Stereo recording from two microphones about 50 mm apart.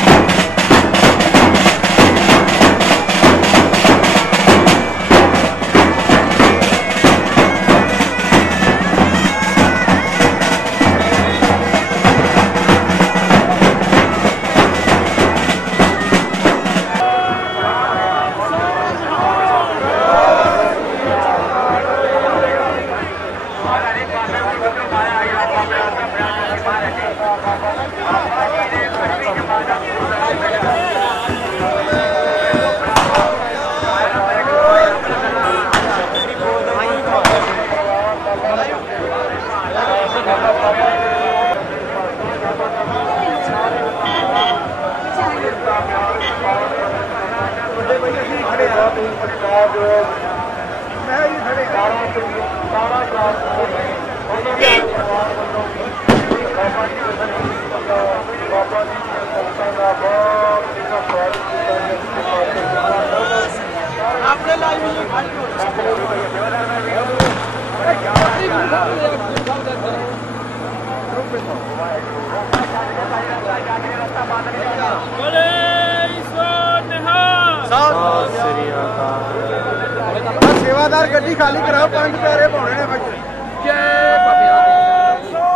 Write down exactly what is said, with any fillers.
सेवादार गड्डी खाली कराओ, पंज प्यारे पाने ने बच्चे। जय बाबा।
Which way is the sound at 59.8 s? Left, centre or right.
Left.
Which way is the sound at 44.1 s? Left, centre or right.
Centre.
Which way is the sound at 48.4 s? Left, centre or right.
Left.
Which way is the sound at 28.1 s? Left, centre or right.
Left.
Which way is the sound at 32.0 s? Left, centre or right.
Centre.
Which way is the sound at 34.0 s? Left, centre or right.
Left.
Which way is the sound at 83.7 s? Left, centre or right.
Left.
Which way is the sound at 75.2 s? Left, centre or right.
Left.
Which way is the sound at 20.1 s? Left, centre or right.
Left.